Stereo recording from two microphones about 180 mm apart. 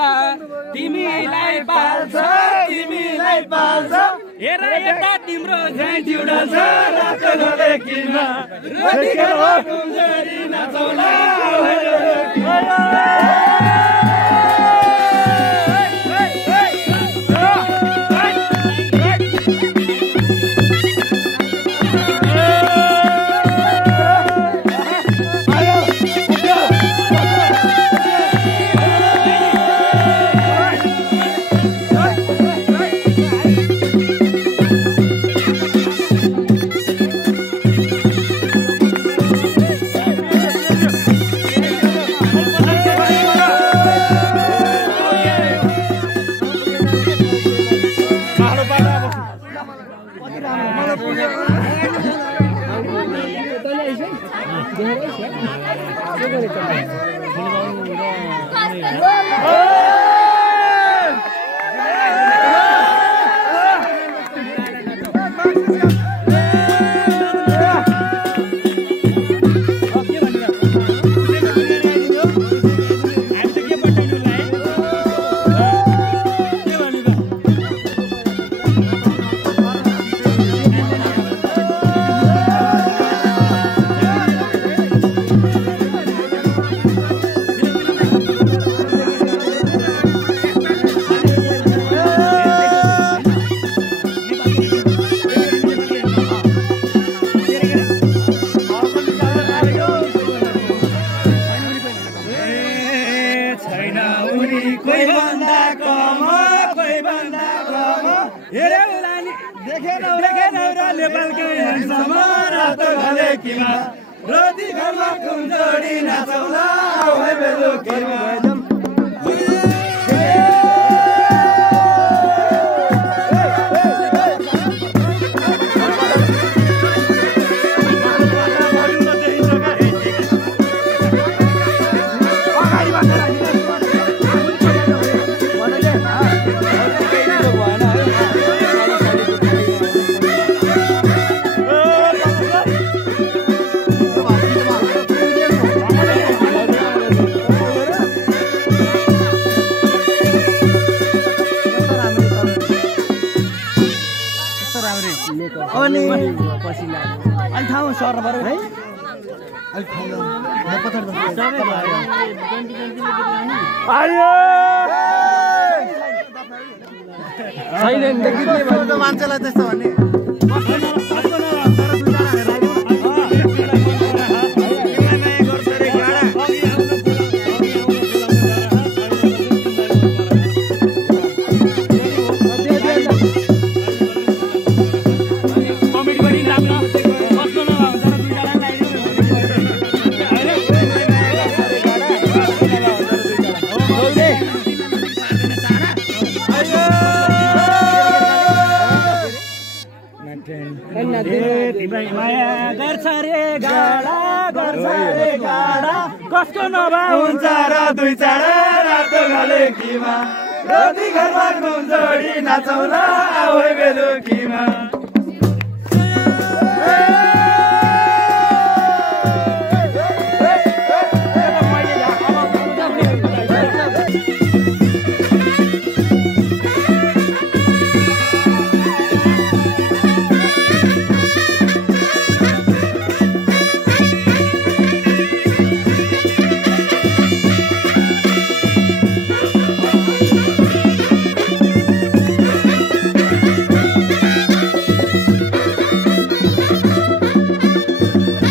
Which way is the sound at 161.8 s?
20° right (ahead or behind).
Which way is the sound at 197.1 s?
Centre (ahead or behind).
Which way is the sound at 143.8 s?
15° left (ahead or behind).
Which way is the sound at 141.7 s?
40° right (ahead or behind).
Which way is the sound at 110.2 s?
55° left (ahead or behind).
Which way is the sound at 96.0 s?
Centre (ahead or behind).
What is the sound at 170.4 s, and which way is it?
Music, 5° left (ahead or behind).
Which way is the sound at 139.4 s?
90° left.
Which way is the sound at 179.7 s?
Centre (ahead or behind).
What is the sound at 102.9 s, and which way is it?
Music, 55° left (ahead or behind).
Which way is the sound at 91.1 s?
35° left (ahead or behind).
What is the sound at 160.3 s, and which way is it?
Chatter, 25° right (ahead or behind).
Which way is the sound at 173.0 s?
50° left (ahead or behind).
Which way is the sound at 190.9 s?
35° left (ahead or behind).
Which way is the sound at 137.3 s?
30° left (ahead or behind).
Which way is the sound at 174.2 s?
60° left (ahead or behind).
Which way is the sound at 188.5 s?
15° right (ahead or behind).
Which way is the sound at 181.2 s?
10° left (ahead or behind).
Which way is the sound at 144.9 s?
60° left (ahead or behind).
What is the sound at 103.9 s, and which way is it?
Chant, 50° left (ahead or behind).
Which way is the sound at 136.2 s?
70° left (ahead or behind).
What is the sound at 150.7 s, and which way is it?
Music, 75° left (ahead or behind).